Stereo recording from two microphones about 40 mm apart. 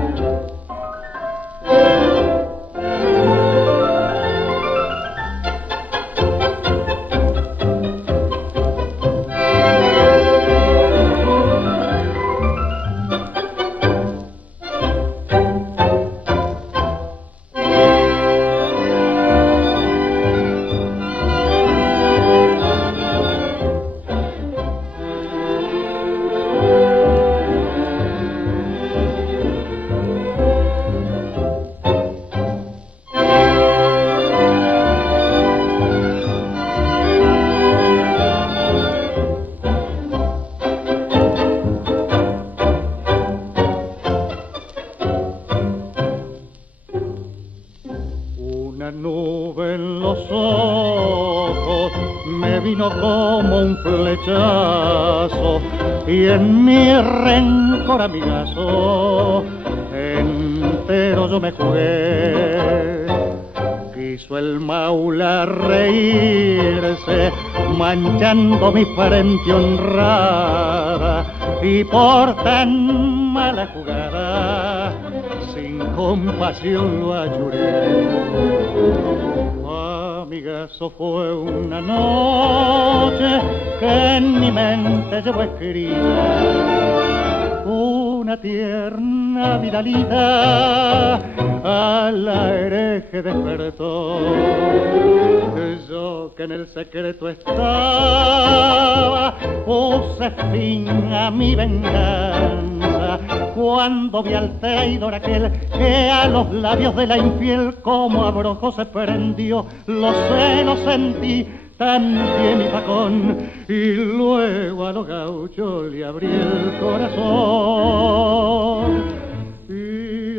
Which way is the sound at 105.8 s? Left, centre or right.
Right.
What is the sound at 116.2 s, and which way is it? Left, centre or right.
Music, right.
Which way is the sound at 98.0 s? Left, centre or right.
Right.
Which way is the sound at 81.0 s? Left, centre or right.
Right.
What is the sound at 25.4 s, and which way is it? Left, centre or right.
Music, right.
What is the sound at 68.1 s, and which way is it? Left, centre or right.
Music, right.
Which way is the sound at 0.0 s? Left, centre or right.
Right.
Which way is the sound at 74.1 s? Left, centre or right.
Right.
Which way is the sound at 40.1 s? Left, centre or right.
Right.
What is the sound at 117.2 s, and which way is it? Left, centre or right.
Music, right.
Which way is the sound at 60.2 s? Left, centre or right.
Right.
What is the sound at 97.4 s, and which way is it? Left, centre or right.
Music, right.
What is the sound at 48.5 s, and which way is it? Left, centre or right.
Music, right.